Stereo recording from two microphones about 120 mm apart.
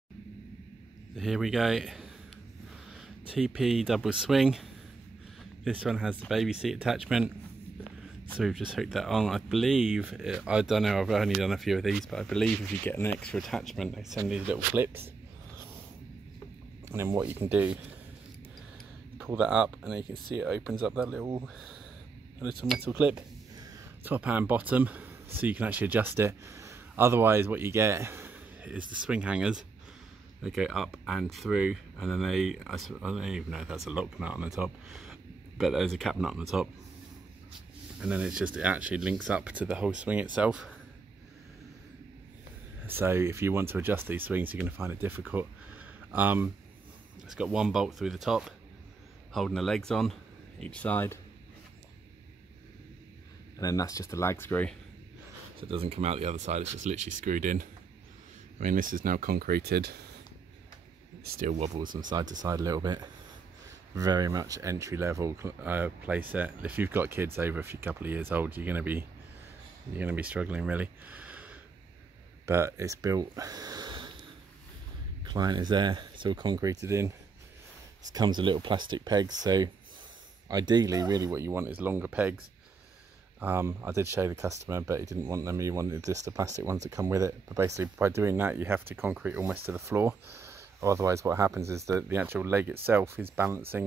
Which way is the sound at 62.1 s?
35° right (ahead or behind).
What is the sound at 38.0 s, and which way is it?
Speech, 10° right (ahead or behind).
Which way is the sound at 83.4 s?
20° right (ahead or behind).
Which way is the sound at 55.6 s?
50° right (ahead or behind).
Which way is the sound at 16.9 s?
20° right (ahead or behind).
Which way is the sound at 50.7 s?
15° left (ahead or behind).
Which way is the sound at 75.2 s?
35° right (ahead or behind).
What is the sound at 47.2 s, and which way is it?
Speech, 5° right (ahead or behind).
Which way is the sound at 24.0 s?
15° right (ahead or behind).